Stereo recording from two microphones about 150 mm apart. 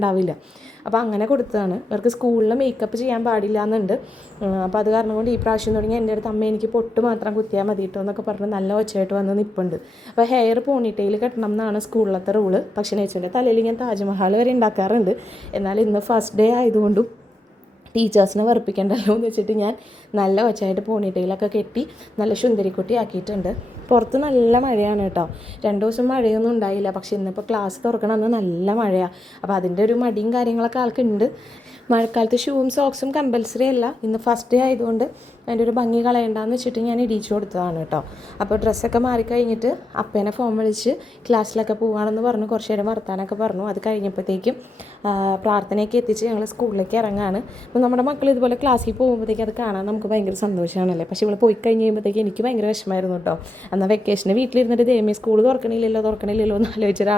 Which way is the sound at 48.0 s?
45° right (ahead or behind).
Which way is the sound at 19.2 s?
10° right (ahead or behind).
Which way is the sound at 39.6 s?
20° right (ahead or behind).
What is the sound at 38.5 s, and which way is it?
A woman's voice, 25° right (ahead or behind).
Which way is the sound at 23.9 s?
45° right (ahead or behind).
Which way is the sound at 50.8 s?
5° right (ahead or behind).